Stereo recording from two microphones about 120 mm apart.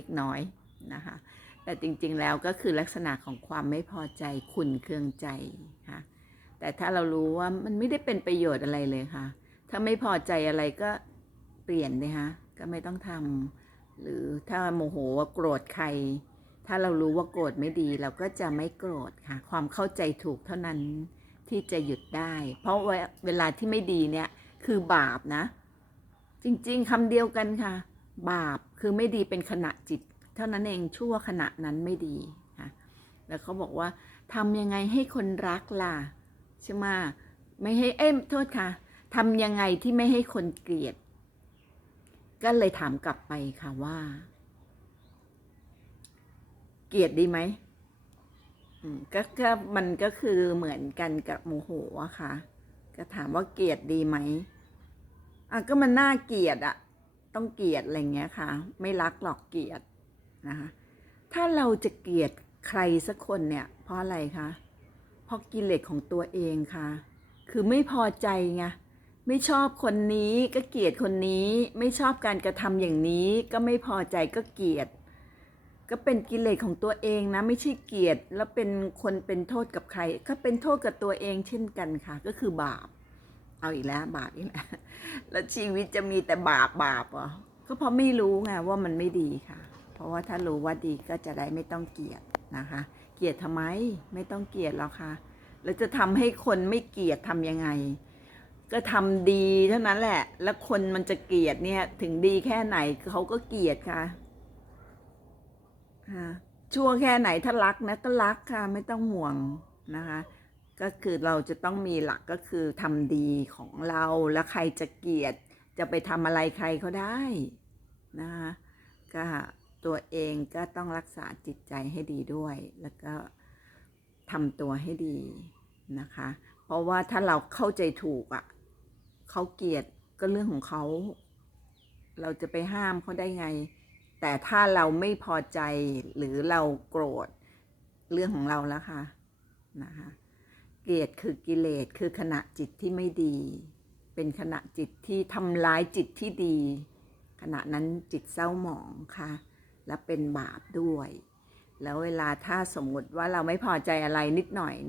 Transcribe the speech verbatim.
น้อยนะคะแต่จริงๆแล้วก็คือลักษณะของความไม่พอใจขุ่นเคืองใจค่ะแต่ถ้าเรารู้ว่ามันไม่ได้เป็นประโยชน์อะไรเลยค่ะถ้าไม่พอใจอะไรก็เปลี่ยนเลยค่ะก็ไม่ต้องทำหรือถ้าโมโหว่าโกรธใครถ้าเรารู้ว่าโกรธไม่ดีเราก็จะไม่โกรธค่ะความเข้าใจถูกเท่านั้นที่จะหยุดได้เพราะว่าเวลาที่ไม่ดีเนี่ยคือบาปนะจริงๆคำเดียวกันค่ะบาปคือไม่ดีเป็นขณะจิตเท่านั้นเองชั่วขณะนั้นไม่ดีค่ะแล้วเขาบอกว่าทำยังไงให้คนรักล่ะใช่ไหมไม่ให้เอ้ยโทษค่ะทำยังไงที่ไม่ให้คนเกลียดก็เลยถามกลับไปค่ะว่าเกลียดดีไหมก็ก็มันก็คือเหมือนกันกับโมโหอะค่ะก็ถามว่าเกลียดดีไหมอ่ะก็มันน่าเกลียดอะต้องเกลียดอะไรเงี้ยค่ะไม่รักหรอกเกลียดนะคะถ้าเราจะเกลียดใครสักคนเนี่ยเพราะอะไรคะเพราะกิเลสของตัวเองค่ะคือไม่พอใจไงไม่ชอบคนนี้ก็เกลียดคนนี้ไม่ชอบการกระทำอย่างนี้ก็ไม่พอใจก็เกลียดก็เป็นกิเลสของตัวเองนะไม่ใช่เกลียดแล้วเป็นคนเป็นโทษกับใครก็เป็นโทษกับตัวเองเช่นกันค่ะก็คือบาปเอาอีกแล้วบาปอีกแล้วแล้วชีวิตจะมีแต่บาปบาปเหรอก็เพราะไม่รู้ไงว่ามันไม่ดีค่ะเพราะว่าถ้ารู้ว่าดีก็จะได้ไม่ต้องเกลียดนะคะเกลียดทำไมไม่ต้องเกลียดหรอกค่ะแล้วจะทำให้คนไม่เกลียดทำยังไงก็ทำดีเท่านั้นแหละแล้วคนมันจะเกลียดเนี่ยถึงดีแค่ไหนเขาก็เกลียดค่ะชั่วแค่ไหนถ้ารักนะก็รักค่ะไม่ต้องห่วงนะคะก็คือเราจะต้องมีหลักก็คือทำดีของเราแล้วใครจะเกลียดจะไปทำอะไรใครเขาได้นะคะก็ตัวเองก็ต้องรักษาจิตใจให้ดีด้วยแล้วก็ทำตัวให้ดีนะคะเพราะว่าถ้าเราเข้าใจถูกอ่ะเขาเกลียดก็เรื่องของเขาเราจะไปห้ามเขาได้ไงแต่ถ้าเราไม่พอใจหรือเราโกรธเรื่องของเราแล้วค่ะนะคะเกลียดคือกิเลสคือขณะจิตที่ไม่ดีเป็นขณะจิตที่ทำร้ายจิตที่ดีขณะนั้นจิตเศร้าหมองค่ะและเป็นบาปด้วยแล้วเวลาถ้าสมมติว่าเราไม่พอใจอะไรนิดหน่อย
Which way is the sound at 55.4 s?
15° left (ahead or behind).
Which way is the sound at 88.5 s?
15° left (ahead or behind).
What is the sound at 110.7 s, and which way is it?
Speech, 20° left (ahead or behind).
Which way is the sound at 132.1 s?
20° left (ahead or behind).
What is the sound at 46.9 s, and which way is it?
A woman's voice, 15° left (ahead or behind).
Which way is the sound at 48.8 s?
15° left (ahead or behind).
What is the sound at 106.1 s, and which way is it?
A woman's voice, 20° left (ahead or behind).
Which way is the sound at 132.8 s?
20° left (ahead or behind).